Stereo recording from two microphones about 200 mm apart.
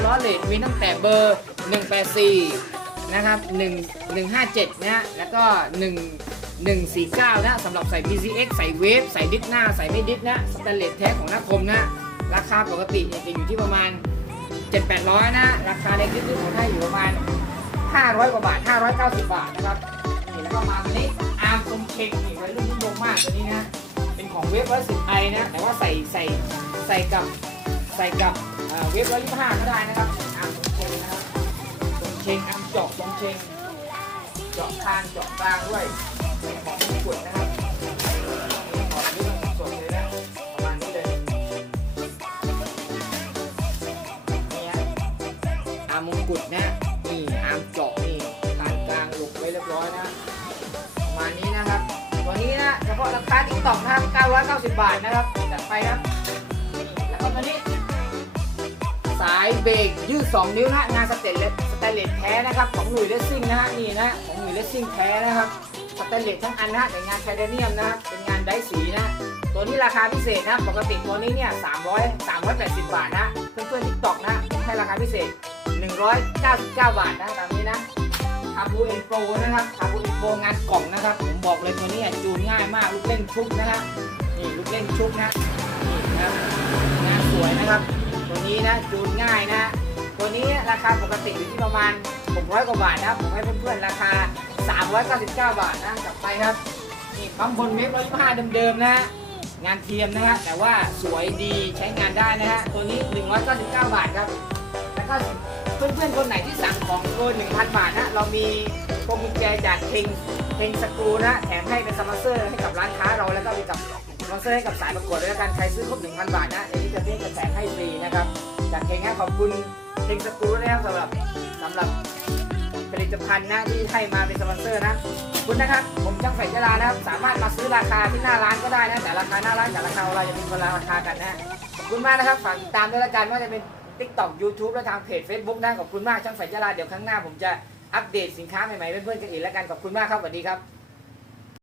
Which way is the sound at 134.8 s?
15° right (ahead or behind).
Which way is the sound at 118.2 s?
Centre (ahead or behind).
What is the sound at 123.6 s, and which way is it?
Speech, centre (ahead or behind).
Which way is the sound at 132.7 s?
15° right (ahead or behind).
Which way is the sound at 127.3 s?
Centre (ahead or behind).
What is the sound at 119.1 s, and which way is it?
Speech, centre (ahead or behind).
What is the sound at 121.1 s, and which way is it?
Music, centre (ahead or behind).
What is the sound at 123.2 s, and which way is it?
A woman's voice, 15° right (ahead or behind).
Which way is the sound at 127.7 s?
15° right (ahead or behind).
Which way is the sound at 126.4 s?
15° right (ahead or behind).